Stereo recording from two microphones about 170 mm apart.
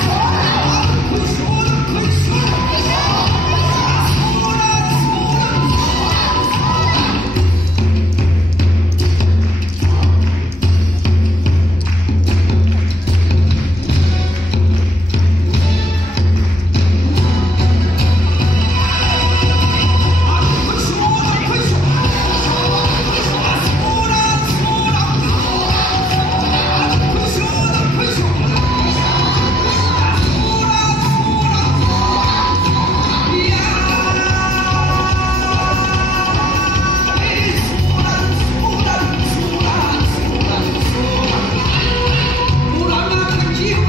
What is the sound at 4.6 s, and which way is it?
Music, 50° left (ahead or behind).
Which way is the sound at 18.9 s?
45° left (ahead or behind).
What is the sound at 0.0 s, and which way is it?
Music, 45° left (ahead or behind).